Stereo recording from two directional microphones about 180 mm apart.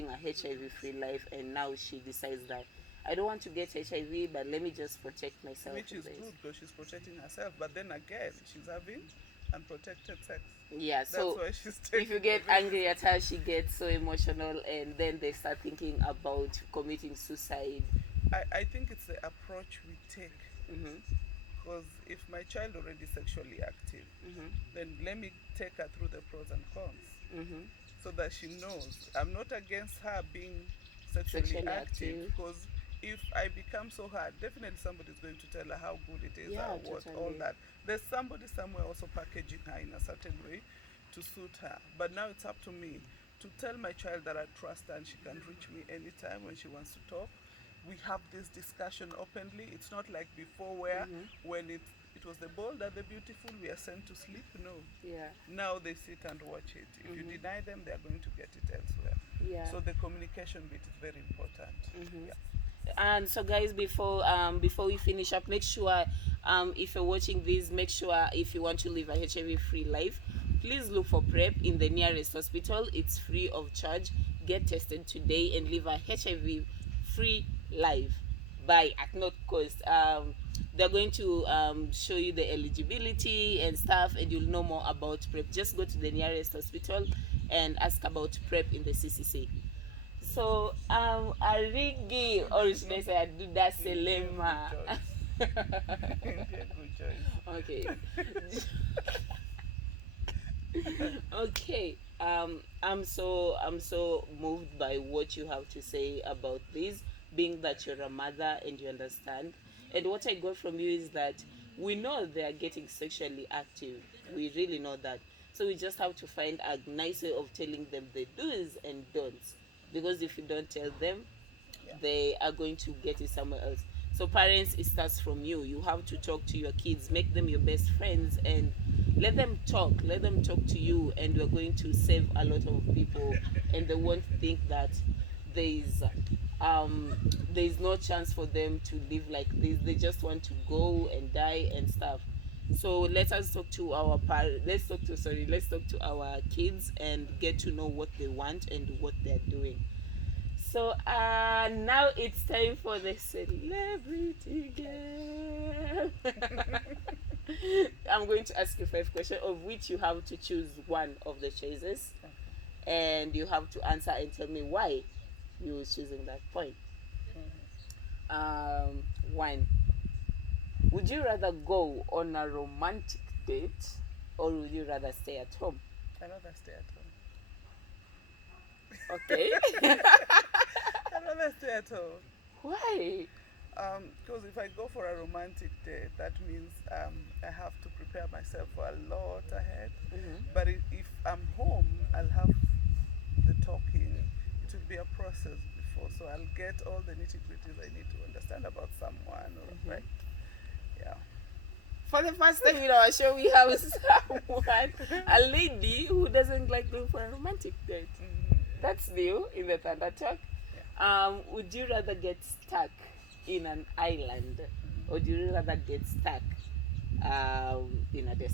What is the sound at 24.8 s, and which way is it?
Speech, 10° left (ahead or behind).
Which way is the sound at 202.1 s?
20° right (ahead or behind).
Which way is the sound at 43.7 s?
10° left (ahead or behind).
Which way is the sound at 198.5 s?
15° left (ahead or behind).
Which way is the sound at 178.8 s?
15° left (ahead or behind).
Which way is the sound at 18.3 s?
15° left (ahead or behind).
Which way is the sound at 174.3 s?
15° right (ahead or behind).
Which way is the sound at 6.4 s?
15° left (ahead or behind).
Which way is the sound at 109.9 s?
20° right (ahead or behind).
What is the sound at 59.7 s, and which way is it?
Speech, 10° left (ahead or behind).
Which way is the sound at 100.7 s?
15° right (ahead or behind).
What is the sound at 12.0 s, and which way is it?
Speech, 20° right (ahead or behind).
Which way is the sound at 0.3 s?
40° right (ahead or behind).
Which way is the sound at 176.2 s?
10° left (ahead or behind).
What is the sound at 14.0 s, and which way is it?
Speech, 15° right (ahead or behind).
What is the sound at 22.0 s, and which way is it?
Speech, 10° left (ahead or behind).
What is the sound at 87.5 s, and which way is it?
Speech, 20° right (ahead or behind).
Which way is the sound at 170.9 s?
15° right (ahead or behind).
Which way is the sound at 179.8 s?
20° right (ahead or behind).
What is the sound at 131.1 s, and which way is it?
Speech, 20° right (ahead or behind).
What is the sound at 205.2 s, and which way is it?
A man's voice, 20° right (ahead or behind).